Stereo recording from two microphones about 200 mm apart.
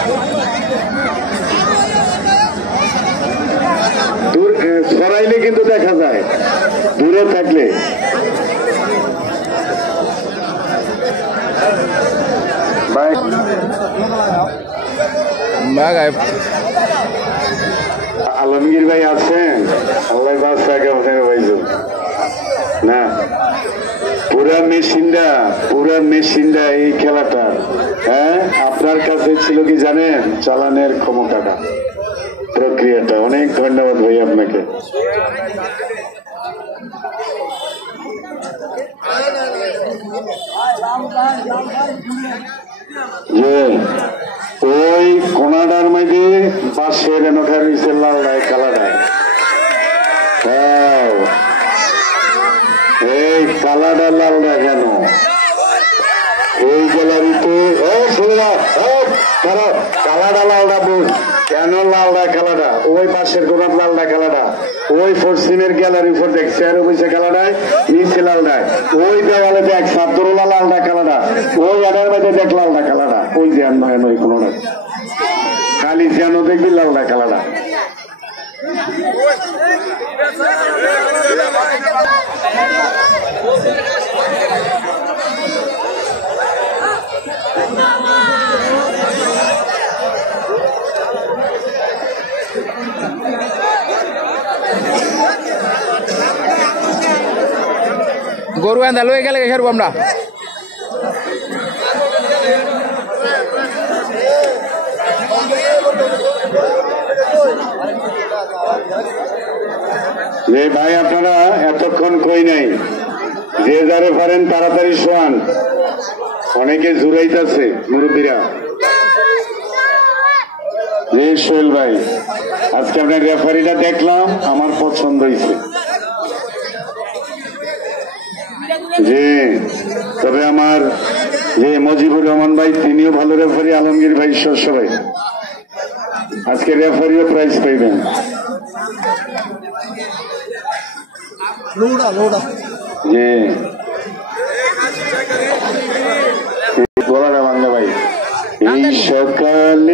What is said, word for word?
দূর সরাইলে কিন্তু দেখা যায়, দূরে থাকলে আলমগীর ভাই আছেন, আল্লাহ না পুরা মেশিনটা পুরা মেশিনটা এই খেলাটা হ্যাঁ আপনার কাছে ছিল কি জানেন? চালানের ক্ষমতাটা, প্রক্রিয়াটা। অনেক ধন্যবাদ ভাই আপনাকে। যে ওই কোনাডার মধ্যে বাঁশের এনকা রয়েছে লাল রায় কালাডায়, এই কালাডা লাল কেন এই গ্যালারিতে কালাডা লালডা বুঝ কেন লালডা খেলাটা? ওই পাশের কোনার লালডা খেলাটা, ওই পশ্চিমের গ্যালারি উপর দেখছে আর বসে খেলাটায় নিচে লালডায়, ওই দেওয়ালে দেখ সাতরোলা লালডা খেলাটা, ওই আডার মধ্যে দেখ লালডা খেলাটা, ওই জ্যান নয় নয় কোনো না খালি জ্যান দেখবি লালডা খেলাটা। গরু আন্দা লয়ে গেলে খেরবো আমরা। যে ভাই আপনারা এতক্ষণ কই নাই, যে যারে পারেন তাড়াতাড়ি শোয়ান, অনেকে জুড়াইতেছে মুরব্বীরা। যে সোহেল ভাই আজকে আপনার রেফারিটা দেখলাম, আমার পছন্দ হয়েছে। যে তবে আমার যে মজিবুর রহমান ভাই তিনিও ভালো রেফারি, আলমগীর ভাই শস্য ভাই আজকে রেফারিও প্রাইজ পাইবেন। যে বলাটা বাংলা ভাই এই সকালে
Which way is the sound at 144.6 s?
65° left (ahead or behind).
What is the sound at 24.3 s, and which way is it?
A man's voice, 40° right (ahead or behind).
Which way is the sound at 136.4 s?
45° right (ahead or behind).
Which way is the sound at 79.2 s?
60° left (ahead or behind).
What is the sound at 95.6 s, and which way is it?
Chatter, 55° left (ahead or behind).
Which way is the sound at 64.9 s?
40° right (ahead or behind).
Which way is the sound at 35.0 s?
50° left (ahead or behind).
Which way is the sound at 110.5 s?
35° right (ahead or behind).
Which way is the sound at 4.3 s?
55° right (ahead or behind).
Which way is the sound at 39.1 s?
60° left (ahead or behind).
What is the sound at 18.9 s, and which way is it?
A man's voice, 40° right (ahead or behind).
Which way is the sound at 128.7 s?
40° right (ahead or behind).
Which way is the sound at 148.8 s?
30° right (ahead or behind).